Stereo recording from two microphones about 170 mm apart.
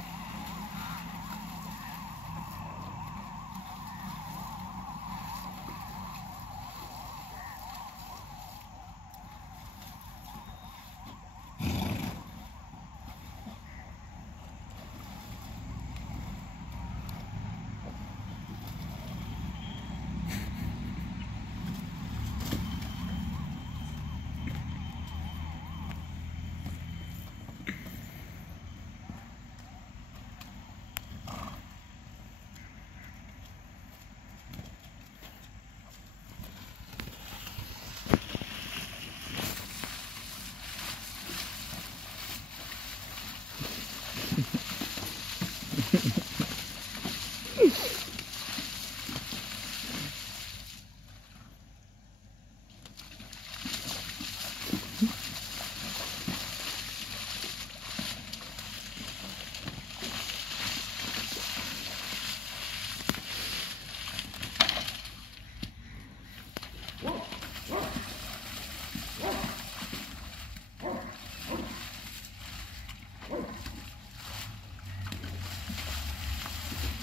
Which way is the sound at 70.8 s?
35° right (ahead or behind).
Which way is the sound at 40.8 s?
5° left (ahead or behind).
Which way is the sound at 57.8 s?
5° left (ahead or behind).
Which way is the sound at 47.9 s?
Centre (ahead or behind).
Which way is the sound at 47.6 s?
15° right (ahead or behind).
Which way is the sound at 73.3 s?
40° right (ahead or behind).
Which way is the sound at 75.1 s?
Centre (ahead or behind).